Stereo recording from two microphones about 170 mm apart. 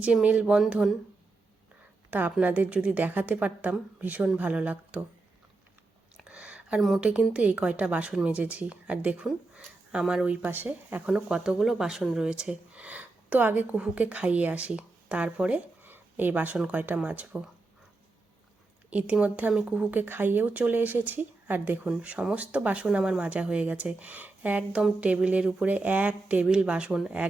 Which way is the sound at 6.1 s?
5° right (ahead or behind).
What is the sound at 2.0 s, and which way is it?
A woman's voice, 10° right (ahead or behind).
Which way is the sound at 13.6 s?
10° right (ahead or behind).